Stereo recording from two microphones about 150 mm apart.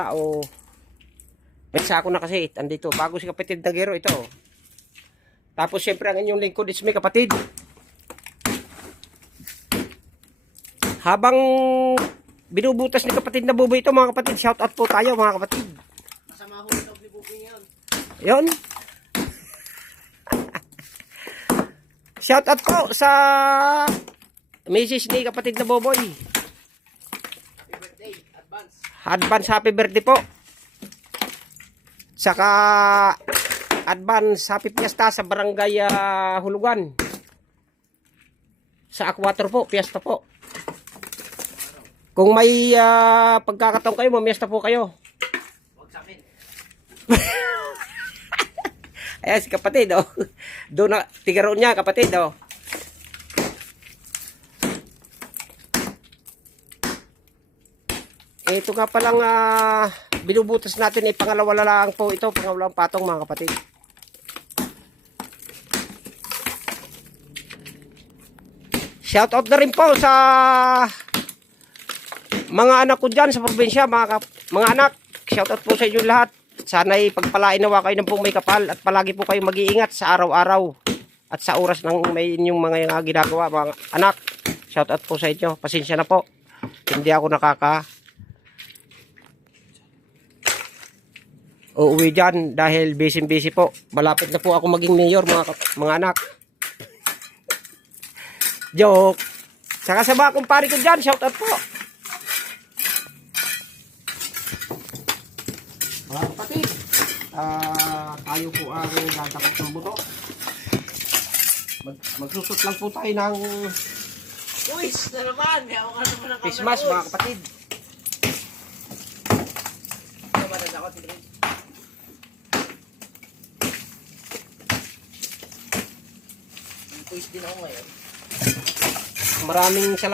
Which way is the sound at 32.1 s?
25° right (ahead or behind).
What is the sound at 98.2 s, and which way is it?
Cutlery, 10° right (ahead or behind).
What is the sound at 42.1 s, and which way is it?
Speech, 25° right (ahead or behind).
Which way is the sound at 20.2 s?
15° right (ahead or behind).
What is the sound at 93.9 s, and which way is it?
Speech, 30° right (ahead or behind).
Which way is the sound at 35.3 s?
5° left (ahead or behind).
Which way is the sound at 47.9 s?
10° right (ahead or behind).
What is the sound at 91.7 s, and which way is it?
Speech, 30° right (ahead or behind).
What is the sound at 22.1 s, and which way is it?
Speech, 15° right (ahead or behind).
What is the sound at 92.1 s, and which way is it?
Speech, 15° right (ahead or behind).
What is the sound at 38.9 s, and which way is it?
Speech, 10° left (ahead or behind).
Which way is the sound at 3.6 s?
20° right (ahead or behind).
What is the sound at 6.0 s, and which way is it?
Speech, 25° right (ahead or behind).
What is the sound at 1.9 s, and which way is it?
Speech, 20° right (ahead or behind).